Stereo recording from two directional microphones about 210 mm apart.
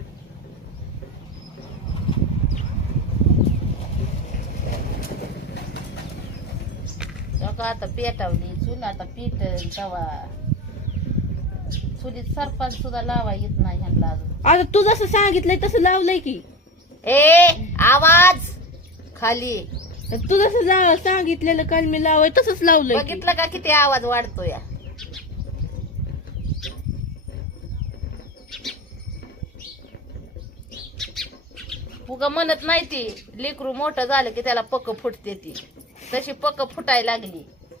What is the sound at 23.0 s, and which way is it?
Speech, 10° left (ahead or behind).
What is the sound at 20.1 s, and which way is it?
Speech, 35° left (ahead or behind).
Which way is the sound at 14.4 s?
30° left (ahead or behind).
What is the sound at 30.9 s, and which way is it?
Speech, centre (ahead or behind).